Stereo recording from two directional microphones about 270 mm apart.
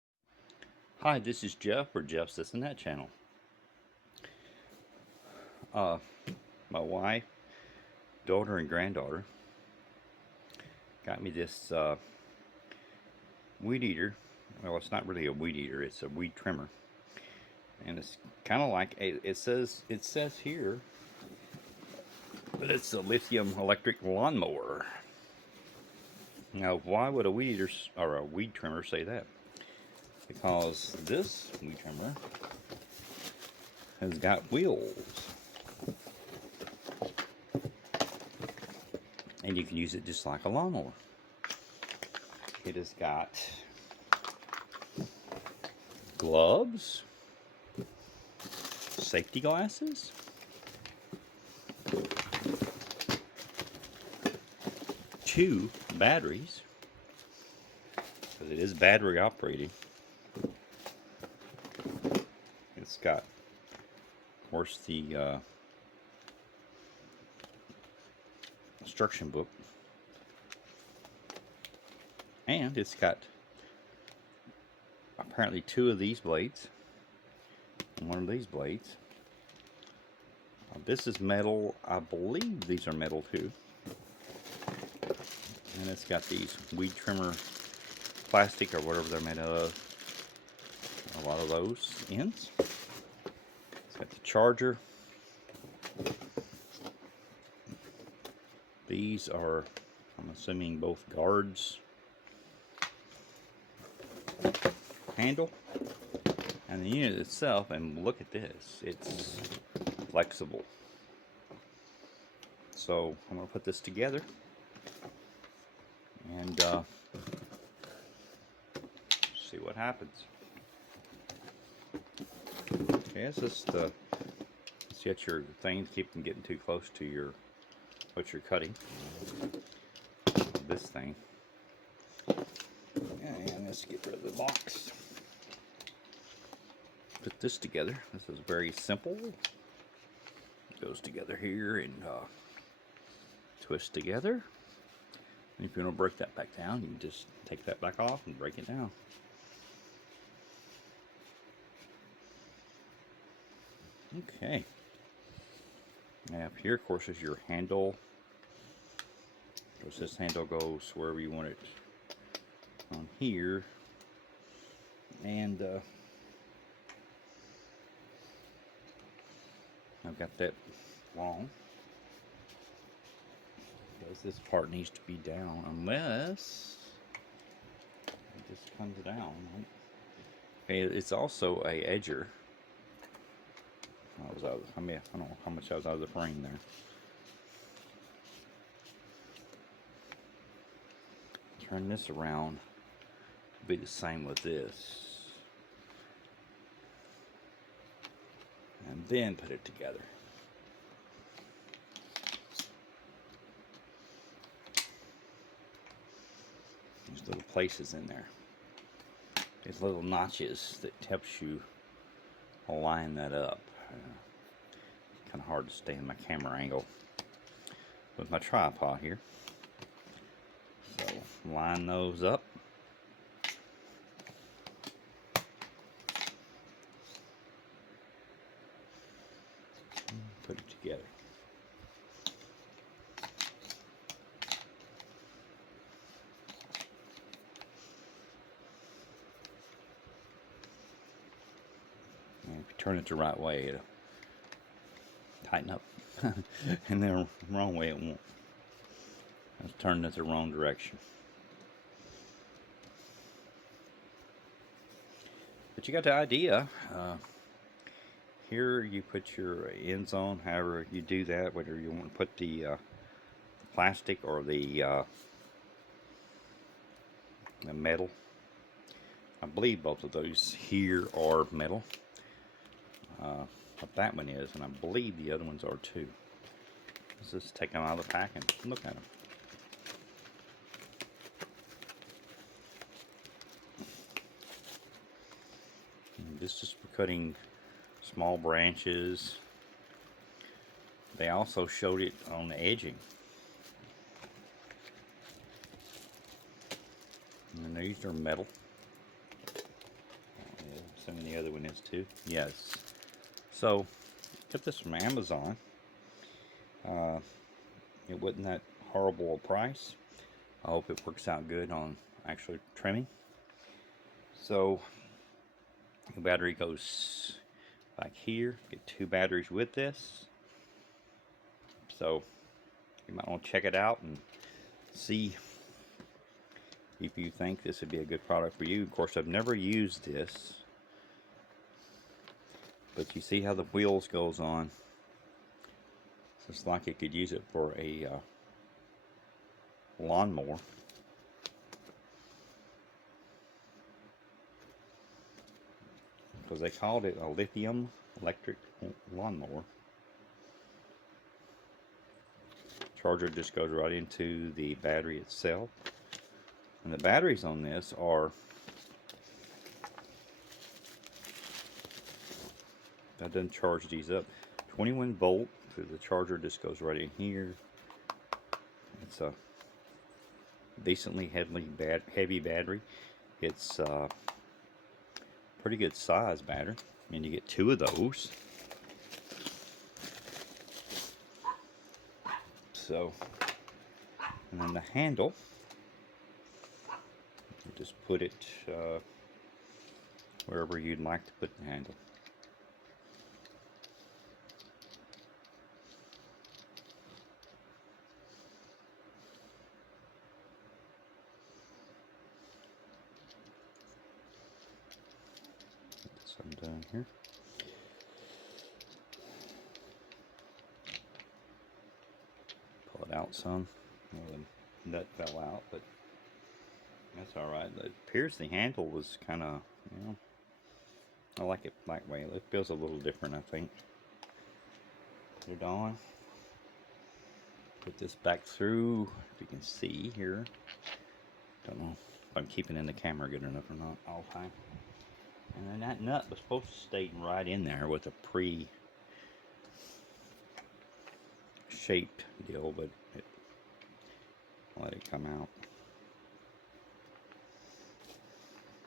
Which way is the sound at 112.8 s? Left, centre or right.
Centre.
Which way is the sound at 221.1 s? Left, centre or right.
Left.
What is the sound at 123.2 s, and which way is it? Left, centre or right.
Speech, left.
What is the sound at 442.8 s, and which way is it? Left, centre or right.
Speech, left.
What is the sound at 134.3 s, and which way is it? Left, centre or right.
Speech, left.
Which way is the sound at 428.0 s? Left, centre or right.
Centre.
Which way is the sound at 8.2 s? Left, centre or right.
Centre.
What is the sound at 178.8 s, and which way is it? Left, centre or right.
Speech, left.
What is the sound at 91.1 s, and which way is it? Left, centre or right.
Speech, centre.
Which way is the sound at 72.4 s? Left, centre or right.
Left.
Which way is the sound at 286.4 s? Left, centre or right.
Centre.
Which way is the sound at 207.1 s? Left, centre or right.
Left.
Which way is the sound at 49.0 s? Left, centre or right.
Left.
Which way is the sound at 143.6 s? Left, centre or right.
Centre.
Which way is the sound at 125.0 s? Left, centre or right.
Centre.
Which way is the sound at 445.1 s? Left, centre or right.
Left.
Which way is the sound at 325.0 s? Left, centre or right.
Left.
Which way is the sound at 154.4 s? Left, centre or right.
Left.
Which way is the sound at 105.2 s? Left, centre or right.
Left.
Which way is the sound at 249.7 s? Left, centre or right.
Centre.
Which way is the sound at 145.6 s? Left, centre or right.
Centre.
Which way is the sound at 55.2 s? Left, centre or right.
Left.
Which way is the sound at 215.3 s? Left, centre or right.
Centre.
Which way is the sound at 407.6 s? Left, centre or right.
Centre.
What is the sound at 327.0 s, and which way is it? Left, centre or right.
Speech, centre.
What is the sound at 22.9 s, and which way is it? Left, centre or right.
Speech, centre.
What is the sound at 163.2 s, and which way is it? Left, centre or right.
Speech, centre.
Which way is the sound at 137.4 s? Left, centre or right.
Centre.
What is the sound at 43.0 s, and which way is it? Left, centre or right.
Speech, left.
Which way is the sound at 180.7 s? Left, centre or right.
Left.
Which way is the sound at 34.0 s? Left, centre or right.
Centre.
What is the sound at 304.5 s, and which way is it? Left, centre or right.
Speech, left.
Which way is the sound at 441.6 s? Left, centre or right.
Centre.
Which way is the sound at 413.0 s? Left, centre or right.
Centre.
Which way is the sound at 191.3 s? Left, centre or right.
Centre.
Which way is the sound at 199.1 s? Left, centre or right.
Left.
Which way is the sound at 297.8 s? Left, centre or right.
Centre.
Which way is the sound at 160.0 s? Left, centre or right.
Centre.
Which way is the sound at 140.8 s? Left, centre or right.
Centre.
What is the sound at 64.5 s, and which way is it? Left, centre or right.
Speech, left.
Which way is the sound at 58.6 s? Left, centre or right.
Left.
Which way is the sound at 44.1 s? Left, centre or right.
Centre.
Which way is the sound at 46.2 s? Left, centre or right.
Left.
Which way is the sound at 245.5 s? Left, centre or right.
Left.